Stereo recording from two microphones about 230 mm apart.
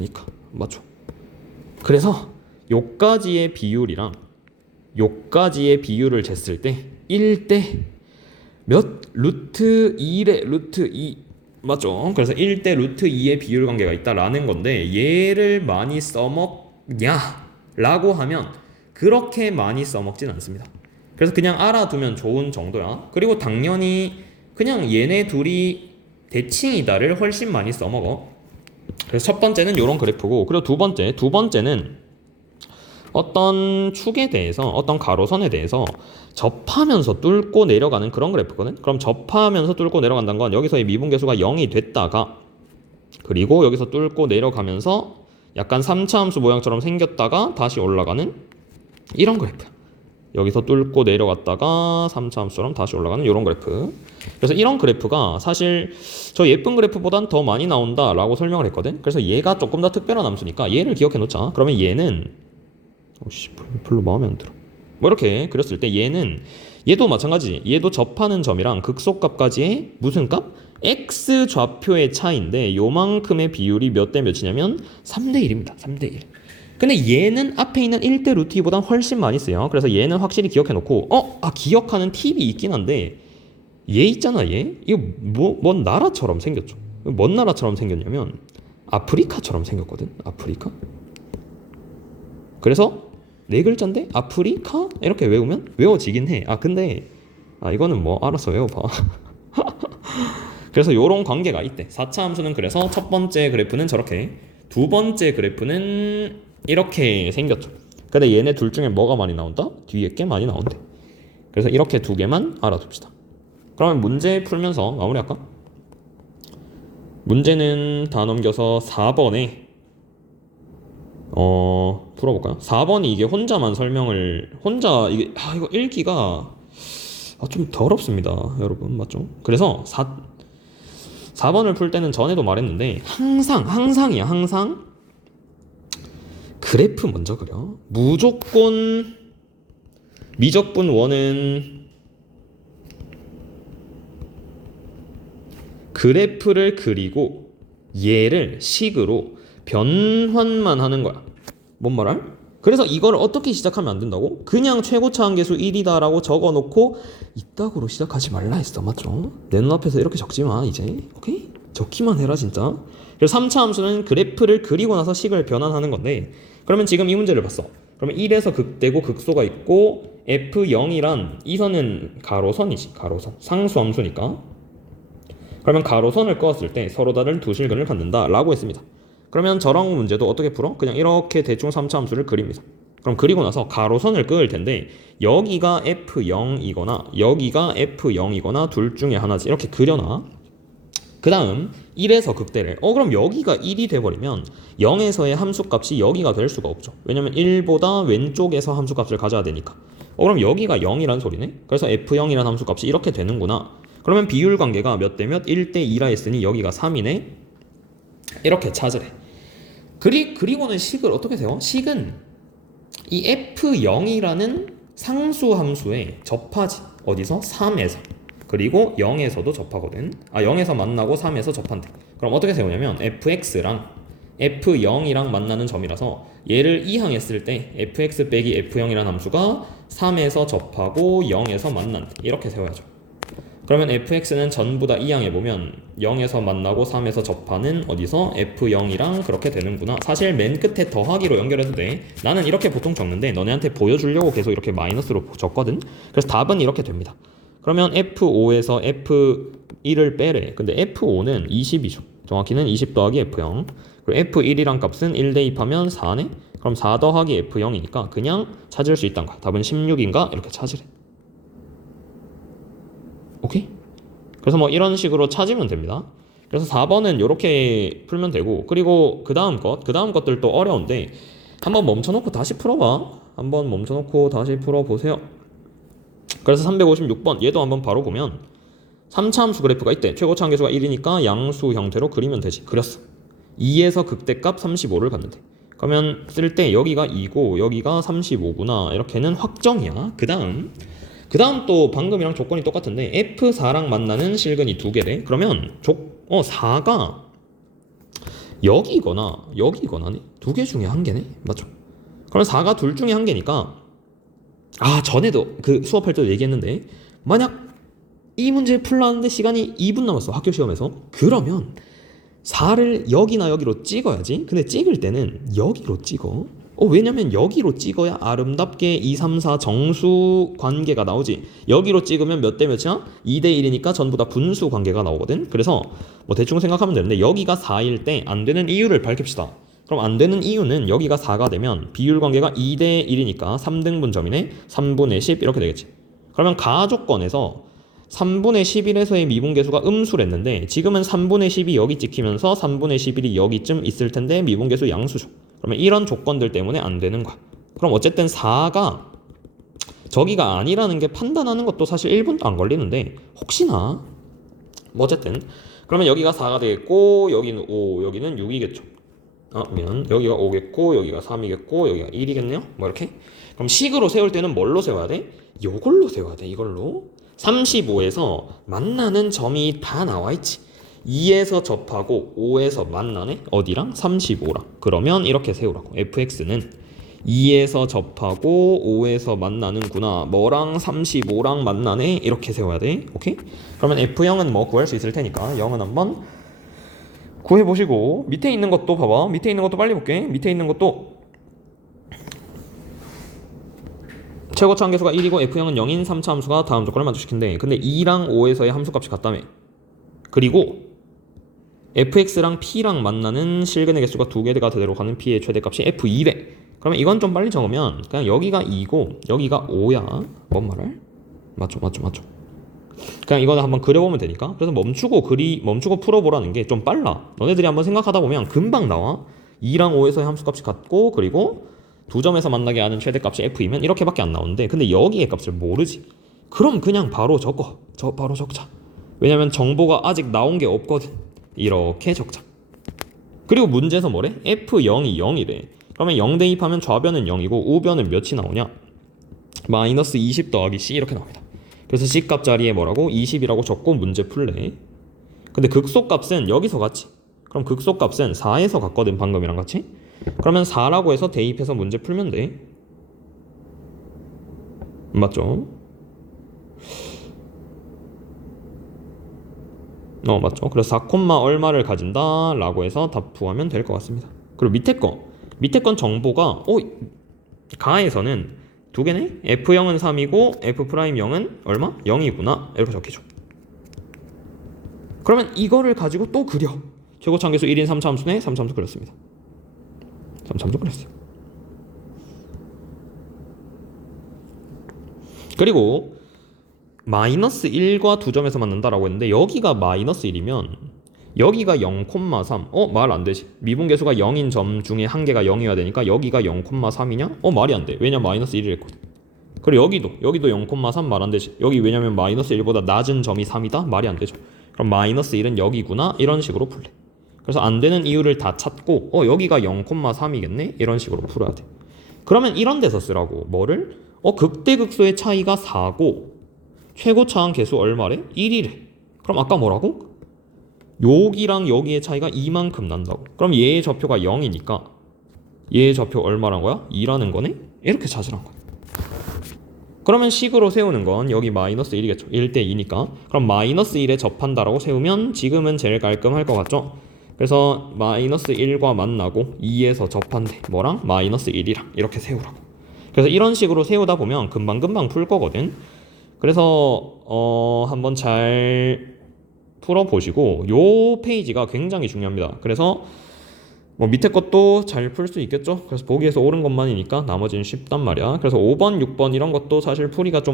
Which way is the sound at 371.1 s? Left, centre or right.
Right.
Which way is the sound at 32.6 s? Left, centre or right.
Centre.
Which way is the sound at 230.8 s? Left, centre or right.
Right.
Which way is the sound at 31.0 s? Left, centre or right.
Right.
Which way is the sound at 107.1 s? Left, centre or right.
Right.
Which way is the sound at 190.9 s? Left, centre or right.
Right.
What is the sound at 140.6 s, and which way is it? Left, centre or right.
Speech, right.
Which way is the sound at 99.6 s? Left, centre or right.
Right.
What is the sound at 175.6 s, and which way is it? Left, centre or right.
Speech, right.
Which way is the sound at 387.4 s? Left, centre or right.
Centre.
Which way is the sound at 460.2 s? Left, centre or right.
Right.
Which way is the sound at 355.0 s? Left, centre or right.
Right.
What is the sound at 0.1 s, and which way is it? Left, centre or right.
Speech, right.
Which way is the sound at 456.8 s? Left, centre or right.
Right.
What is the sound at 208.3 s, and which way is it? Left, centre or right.
Speech, right.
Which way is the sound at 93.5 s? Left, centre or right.
Right.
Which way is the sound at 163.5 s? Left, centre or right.
Right.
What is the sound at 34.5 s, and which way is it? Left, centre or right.
Speech, centre.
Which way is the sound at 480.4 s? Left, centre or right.
Right.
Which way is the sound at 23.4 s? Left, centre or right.
Right.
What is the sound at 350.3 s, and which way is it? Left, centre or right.
Speech, right.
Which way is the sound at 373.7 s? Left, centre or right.
Right.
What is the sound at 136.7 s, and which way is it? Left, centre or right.
Speech, right.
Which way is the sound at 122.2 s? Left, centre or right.
Right.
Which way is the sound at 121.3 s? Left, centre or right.
Right.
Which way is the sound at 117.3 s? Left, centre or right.
Right.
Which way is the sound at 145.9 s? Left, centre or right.
Right.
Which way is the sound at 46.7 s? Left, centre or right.
Right.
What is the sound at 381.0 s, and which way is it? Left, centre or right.
Speech, right.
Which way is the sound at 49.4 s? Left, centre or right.
Centre.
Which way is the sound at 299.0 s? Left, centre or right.
Right.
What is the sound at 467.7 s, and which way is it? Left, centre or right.
Speech, right.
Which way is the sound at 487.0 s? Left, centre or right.
Right.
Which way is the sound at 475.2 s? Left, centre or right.
Right.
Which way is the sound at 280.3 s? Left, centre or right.
Right.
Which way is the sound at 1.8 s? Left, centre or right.
Right.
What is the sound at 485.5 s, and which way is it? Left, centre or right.
Speech, right.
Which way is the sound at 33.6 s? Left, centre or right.
Right.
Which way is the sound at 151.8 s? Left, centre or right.
Right.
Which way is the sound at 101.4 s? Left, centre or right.
Right.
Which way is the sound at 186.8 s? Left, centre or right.
Right.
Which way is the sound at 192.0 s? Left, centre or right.
Right.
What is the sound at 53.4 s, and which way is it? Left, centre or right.
Speech, centre.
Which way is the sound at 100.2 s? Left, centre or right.
Right.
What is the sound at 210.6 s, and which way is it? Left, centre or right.
A man's voice, right.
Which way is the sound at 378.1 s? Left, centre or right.
Right.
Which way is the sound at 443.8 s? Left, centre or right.
Right.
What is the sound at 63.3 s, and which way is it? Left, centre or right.
Speech, centre.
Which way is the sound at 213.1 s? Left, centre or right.
Right.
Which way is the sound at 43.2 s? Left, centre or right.
Right.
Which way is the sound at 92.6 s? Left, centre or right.
Right.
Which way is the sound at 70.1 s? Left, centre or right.
Centre.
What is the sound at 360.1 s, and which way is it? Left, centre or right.
Speech, right.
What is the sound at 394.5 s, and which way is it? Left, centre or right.
Speech, right.